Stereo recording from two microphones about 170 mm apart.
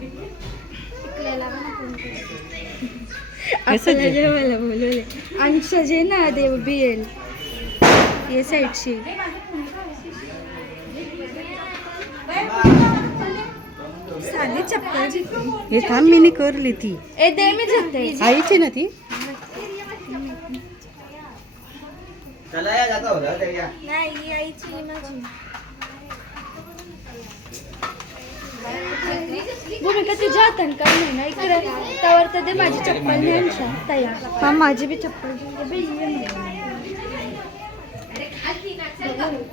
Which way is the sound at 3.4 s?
55° left (ahead or behind).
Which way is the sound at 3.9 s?
65° left (ahead or behind).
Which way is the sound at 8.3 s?
75° left (ahead or behind).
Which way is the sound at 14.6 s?
50° right (ahead or behind).